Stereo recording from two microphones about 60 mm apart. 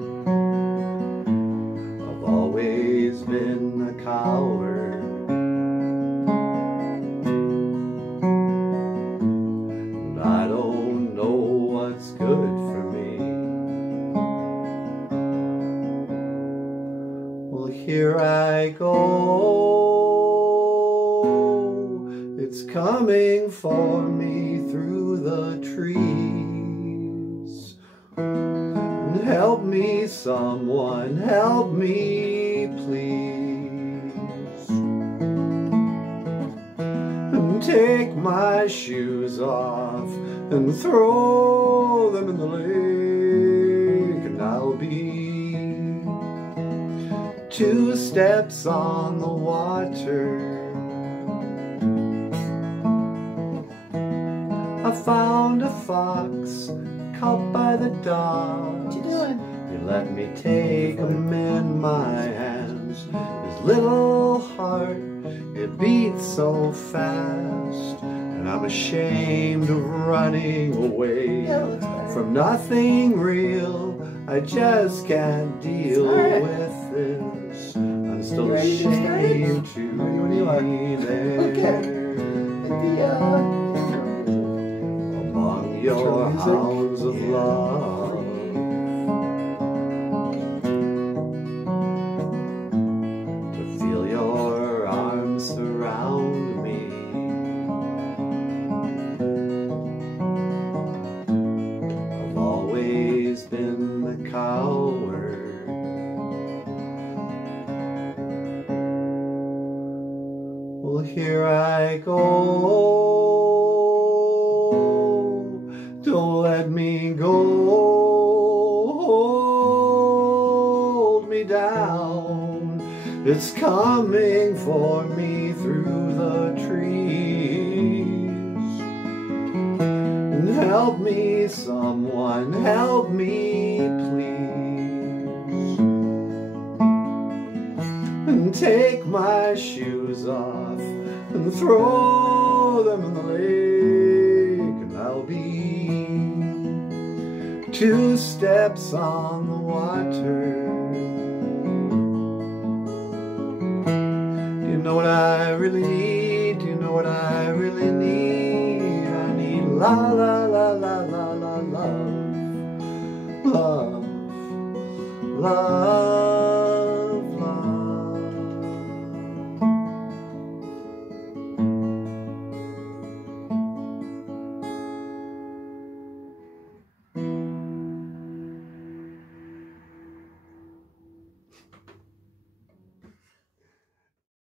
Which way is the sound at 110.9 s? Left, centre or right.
Left.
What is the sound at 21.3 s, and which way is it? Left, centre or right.
Music, left.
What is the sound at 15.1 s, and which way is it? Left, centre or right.
Guitar, left.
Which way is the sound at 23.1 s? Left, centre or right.
Left.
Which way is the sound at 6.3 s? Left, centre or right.
Left.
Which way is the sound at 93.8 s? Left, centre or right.
Left.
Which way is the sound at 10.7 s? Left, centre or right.
Left.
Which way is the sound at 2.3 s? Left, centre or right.
Left.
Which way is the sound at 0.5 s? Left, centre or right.
Centre.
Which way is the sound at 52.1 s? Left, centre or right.
Centre.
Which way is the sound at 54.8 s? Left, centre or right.
Left.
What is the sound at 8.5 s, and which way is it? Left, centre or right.
Guitar, centre.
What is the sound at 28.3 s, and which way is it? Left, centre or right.
Music, centre.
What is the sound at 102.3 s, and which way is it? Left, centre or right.
Music, left.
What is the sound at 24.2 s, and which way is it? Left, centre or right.
Music, left.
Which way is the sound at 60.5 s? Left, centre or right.
Left.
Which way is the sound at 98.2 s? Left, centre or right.
Left.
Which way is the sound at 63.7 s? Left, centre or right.
Left.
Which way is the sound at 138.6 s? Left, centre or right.
Left.